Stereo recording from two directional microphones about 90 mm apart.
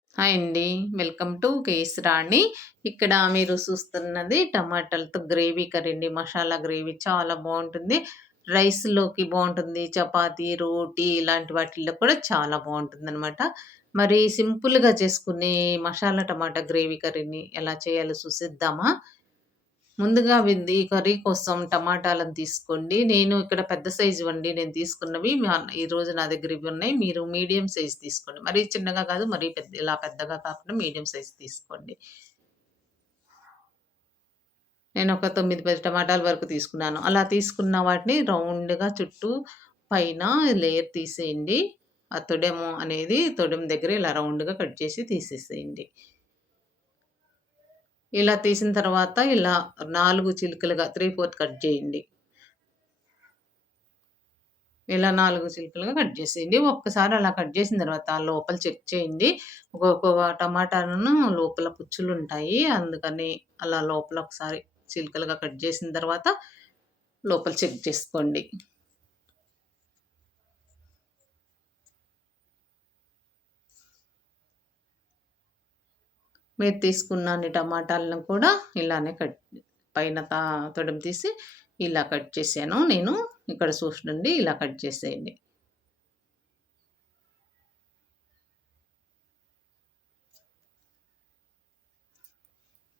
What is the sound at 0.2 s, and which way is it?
A woman's voice, 35° right (ahead or behind).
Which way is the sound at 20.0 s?
30° right (ahead or behind).